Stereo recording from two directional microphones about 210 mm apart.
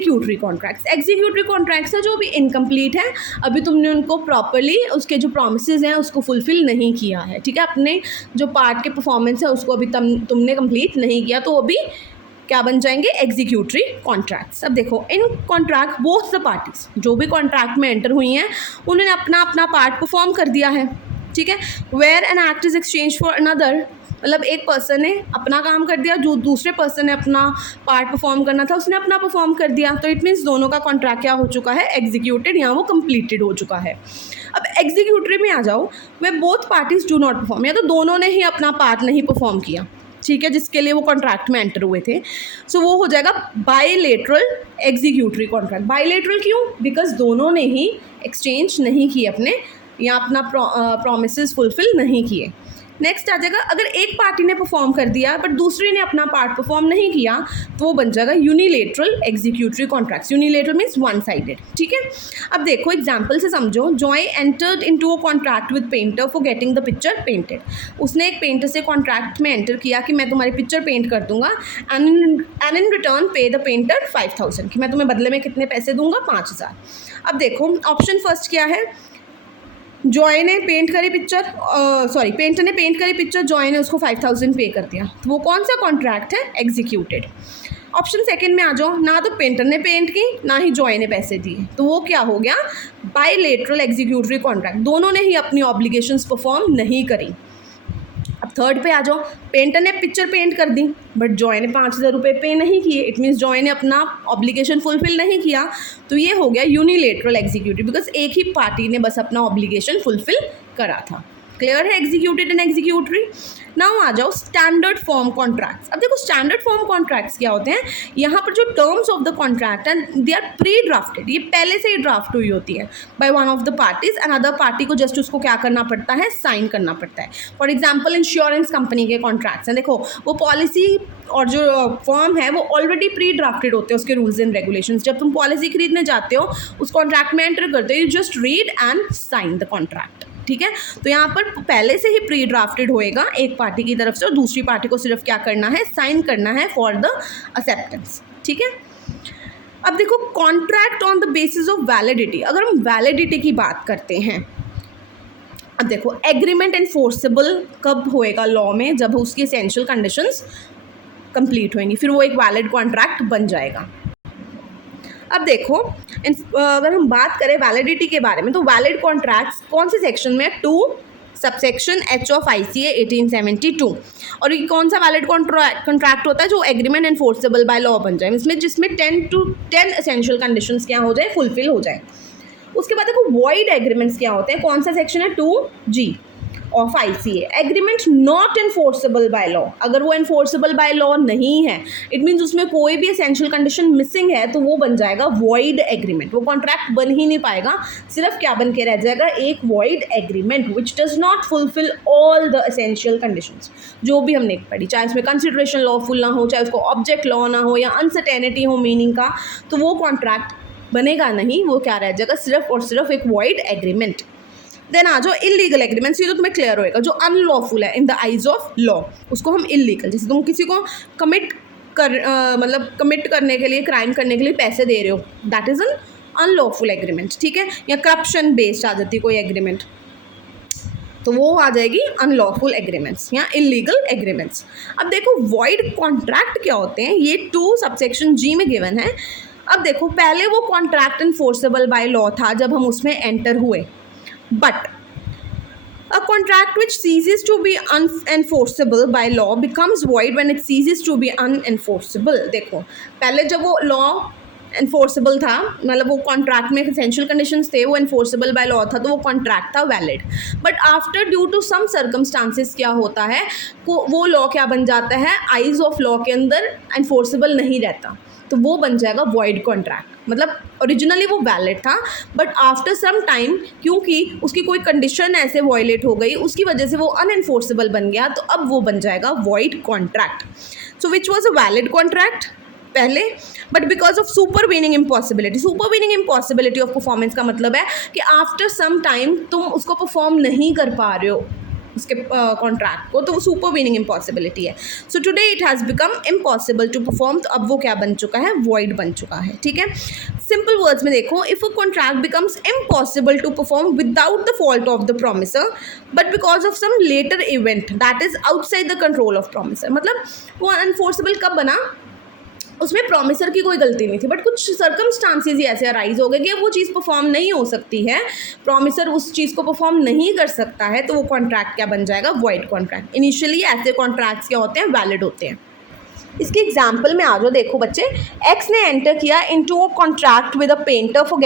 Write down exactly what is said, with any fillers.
Executory contracts. Executory contracts है जो अभी इनकम्प्लीट है, अभी तुमने उनको प्रॉपरली उसके जो प्रॉमिसेस हैं उसको फुलफ़िल नहीं किया है, ठीक है, अपने जो पार्ट के परफॉर्मेंस है उसको अभी तुम तुमने कंप्लीट नहीं किया, तो अभी क्या बन जाएंगे, एग्जीक्यूटरी कॉन्ट्रैक्ट्स। अब देखो, इन कॉन्ट्रैक्ट बोथ द पार्टीज, जो भी कॉन्ट्रैक्ट में एंटर हुई हैं उन्होंने अपना अपना पार्ट परफॉर्म कर दिया है, ठीक है। Where an act is exchange for another, मतलब एक पर्सन ने अपना काम कर दिया, जो दूसरे पर्सन ने अपना पार्ट परफॉर्म करना था उसने अपना परफॉर्म कर दिया, तो इट मीन्स दोनों का कॉन्ट्रैक्ट क्या हो चुका है, एग्जीक्यूटेड, या वो कंप्लीटेड हो चुका है। अब एग्जीक्यूटरी में आ जाओ, way both parties do not perform, या तो दोनों ने ही अपना पार्ट नहीं परफॉर्म किया, ठीक है, जिसके लिए वो कॉन्ट्रैक्ट में एंटर हुए थे, सो so, वो हो जाएगा बायलैटरल एग्जीक्यूटरी कॉन्ट्रैक्ट। बायलैटरल क्यों, बिकॉज दोनों ने ही एक्सचेंज नहीं किए अपने, या अपना प्रॉमिसेस फुलफिल नहीं किए। नेक्स्ट आ जाएगा, अगर एक पार्टी ने परफॉर्म कर दिया बट दूसरी ने अपना पार्ट परफॉर्म नहीं किया, तो वो बन जाएगा unilateral executory contracts. Unilateral means one sided, ठीक है। अब देखो एग्जांपल से समझो, Joy entered into a contract with painter for getting the picture painted. उसने एक पेंटर से कॉन्ट्रैक्ट में एंटर किया कि मैं तुम्हारी पिक्चर पेंट कर दूंगा, एंड एंड इन रिटर्न पे द पेंटर फाइव थाउजेंड, कि मैं तुम्हें बदले में कितने पैसे दूंगा, पाँच हज़ार। अब देखो ऑप्शन फर्स्ट क्या है, जॉय ने पेंट करी पिक्चर, सॉरी पेंटर ने पेंट करी पिक्चर, जॉय ने उसको फाइव थाउजेंड पे कर दिया, तो वो कौन सा कॉन्ट्रैक्ट है, एग्जीक्यूटेड। ऑप्शन सेकंड में आ जाओ, ना तो पेंटर ने पेंट की ना ही जॉय ने पैसे दिए, तो वो क्या हो गया, बायलैटरल एग्जीक्यूटरी कॉन्ट्रैक्ट, दोनों ने ही अपनी ऑब्लिगेशंस परफॉर्म नहीं करी। अब थर्ड पे आ जाओ, पेंटर ने पिक्चर पेंट कर दी बट जॉय ने पाँच हज़ार रुपये पे नहीं किए, इट मीन्स जॉय ने अपना ऑब्लिगेशन फुलफिल नहीं किया, तो ये हो गया यूनिलेटरल एग्जीक्यूटिव, बिकॉज एक ही पार्टी ने बस अपना ऑब्लिगेशन फुलफिल करा था। क्लियर है एग्जीक्यूटेड एंड एग्जीक्यूटरी। नाउ आ जाओ स्टैंडर्ड फॉर्म कॉन्ट्रैक्ट्स। अब देखो स्टैंडर्ड फॉर्म कॉन्ट्रैक्ट्स क्या होते हैं, यहाँ पर जो terms of the contract and they are pre drafted, ये पहले से ही ड्राफ्ट हुई होती है by one of the parties, and other party को जस्ट उसको क्या करना पड़ता है, साइन करना पड़ता है। फॉर एग्जाम्पल इंश्योरेंस कंपनी के कॉन्ट्रैक्ट्स हैं, देखो वो पॉलिसी और जो फॉर्म है वो ऑलरेडी प्री ड्राफ्टेड होते हैं उसके रूल्स एंड रेगुलेशंस। जब तुम पॉलिसी खरीदने जाते हो, उस कॉन्ट्रैक्ट में एंटर करते हो, you just read and sign the contract, ठीक है। तो यहाँ पर पहले से ही प्री ड्राफ्टेड होएगा एक पार्टी की तरफ से, और दूसरी पार्टी को सिर्फ क्या करना है, साइन करना है फॉर द एक्सेप्टेंस, ठीक है। अब देखो contract on the basis of validity, अगर हम वैलिडिटी की बात करते हैं, अब देखो एग्रीमेंट एनफोर्सेबल कब होएगा लॉ में, जब उसकी एसेंशियल कंडीशंस कंप्लीट होंगी, फिर वो एक वैलिड कॉन्ट्रैक्ट बन जाएगा। अब देखो अगर हम बात करें वैलिडिटी के बारे में, तो वैलिड कॉन्ट्रैक्ट्स कौन से सेक्शन में, two subsection H of I C A eighteen seventy two, और ये कौन सा वैलिड कॉन्ट्रैक्ट होता है, जो एग्रीमेंट एनफोर्सेबल बाय लॉ बन जाए, इसमें जिसमें ten to ten essential conditions क्या हो जाए, फुलफिल हो जाए। उसके बाद देखो वॉइड एग्रीमेंट्स क्या होते हैं, कौन सा सेक्शन है, टू जी और five C A, agreement not enforceable by law, अगर वो इन्फोर्सेबल बाय लॉ नहीं है, इट मीन्स उसमें कोई भी एसेंशियल कंडीशन मिसिंग है, तो वो बन जाएगा वॉइड एग्रीमेंट, वो कॉन्ट्रैक्ट बन ही नहीं पाएगा, सिर्फ क्या बन के रह जाएगा, एक void agreement which does not fulfil all the essential conditions, जो भी हमने पढ़ी, चाहे उसमें कंसिडरेशन लॉफुल ना हो, चाहे उसको ऑब्जेक्ट लॉ ना हो या अनसर्टेनिटी हो मीनिंग का, तो वो कॉन्ट्रैक्ट बनेगा नहीं, वो क्या रह जाएगा, सिर्फ और सिर्फ एक वॉइड एग्रीमेंट। देन आ जाओ इलीगल एग्रीमेंट्स, ये तो तुम्हें क्लियर होएगा, जो अनलॉफुल है in the eyes of law, उसको हम इलीगल, जैसे तुम किसी को कमिट कर आ, मतलब कमिट करने के लिए, क्राइम करने के लिए पैसे दे रहे हो, that is an unlawful agreement, ठीक है, या करप्शन बेस्ड आ जाती कोई एग्रीमेंट, तो वो आ जाएगी अनलॉफुल एग्रीमेंट्स या इलीगल एग्रीमेंट्स। अब देखो वॉइड कॉन्ट्रैक्ट क्या होते हैं, ये टू सबसेक्शन जी में गिवन है। अब देखो पहले वो कॉन्ट्रैक्ट इन्फोर्सेबल बाय लॉ था जब हम उसमें एंटर हुए, but a contract which ceases to be unenforceable by law becomes void when it ceases to be unenforceable। देखो पहले जब वो लॉ इन्फोर्सेबल था, मतलब वो कॉन्ट्रैक्ट में एसेंशियल कंडीशंस थे, वो इन्फोर्सेबल बाय लॉ था, तो वो कॉन्ट्रैक्ट था valid, but after due to some circumstances क्या होता है, को वो लॉ क्या बन जाता है, आइज ऑफ लॉ के अंदर इन्फोर्सेबल नहीं रहता, तो वो बन जाएगा वॉइड कॉन्ट्रैक्ट। मतलब ओरिजिनली वो वैलिड था, बट आफ्टर सम टाइम क्योंकि उसकी कोई कंडीशन ऐसे वॉयलेट हो गई, उसकी वजह से वो अनएन्फोर्सेबल बन गया, तो अब वो बन जाएगा void contract. So which was a valid contract पहले, but because of supervening impossibility, supervening impossibility of performance का मतलब है कि आफ्टर सम टाइम तुम उसको परफॉर्म नहीं कर पा रहे हो उसके कॉन्ट्रैक्ट uh, को, तो वो सुपरवीनिंग इम्पॉसिबिलिटी है। So today it has become impossible to perform, तो अब वो क्या बन चुका है, वॉइड बन चुका है, ठीक है। सिंपल वर्ड्स में देखो, if a contract becomes impossible to perform without the fault of the promiser but because of some later event that is outside the control of promiser, मतलब वो अनफोर्सेबल कब बना, उसमें प्रॉमिसर की कोई गलती नहीं थी, बट कुछ सर्कमस्टांसेस ही ऐसे अराइज हो गए कि अब वो चीज़ परफॉर्म नहीं हो सकती है, प्रॉमिसर उस चीज़ को परफॉर्म नहीं कर सकता है, तो वो कॉन्ट्रैक्ट क्या बन जाएगा, वॉइड कॉन्ट्रैक्ट। इनिशियली ऐसे कॉन्ट्रैक्ट्स क्या होते हैं, वैलिड होते हैं। इसके एग्जाम्पल में आ जाओ, देखो बच्चे, एक्स ने एंटर किया into a contract with a painter for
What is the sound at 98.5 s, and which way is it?
A woman's voice, 45° right (ahead or behind).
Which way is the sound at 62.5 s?
45° right (ahead or behind).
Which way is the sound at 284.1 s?
45° right (ahead or behind).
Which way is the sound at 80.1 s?
45° right (ahead or behind).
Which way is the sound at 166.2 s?
45° right (ahead or behind).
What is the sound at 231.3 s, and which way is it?
A woman's voice, 50° right (ahead or behind).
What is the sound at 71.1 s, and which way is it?
A woman's voice, 45° right (ahead or behind).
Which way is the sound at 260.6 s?
45° right (ahead or behind).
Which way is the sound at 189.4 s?
30° right (ahead or behind).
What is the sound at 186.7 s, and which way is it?
A woman's voice, 30° right (ahead or behind).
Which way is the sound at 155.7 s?
45° right (ahead or behind).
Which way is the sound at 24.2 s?
45° right (ahead or behind).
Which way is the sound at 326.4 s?
15° right (ahead or behind).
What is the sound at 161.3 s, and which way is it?
A woman's voice, 45° right (ahead or behind).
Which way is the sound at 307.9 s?
50° right (ahead or behind).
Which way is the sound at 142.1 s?
45° right (ahead or behind).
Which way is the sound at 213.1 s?
35° right (ahead or behind).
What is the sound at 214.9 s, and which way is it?
A woman's voice, 50° right (ahead or behind).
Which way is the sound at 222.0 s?
45° right (ahead or behind).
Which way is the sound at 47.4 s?
35° right (ahead or behind).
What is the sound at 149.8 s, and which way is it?
A woman's voice, 45° right (ahead or behind).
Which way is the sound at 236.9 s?
45° right (ahead or behind).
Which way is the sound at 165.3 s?
45° right (ahead or behind).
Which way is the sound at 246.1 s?
50° right (ahead or behind).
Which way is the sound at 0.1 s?
45° right (ahead or behind).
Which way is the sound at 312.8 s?
45° right (ahead or behind).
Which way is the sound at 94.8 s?
40° right (ahead or behind).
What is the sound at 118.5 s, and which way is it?
A woman's voice, 40° right (ahead or behind).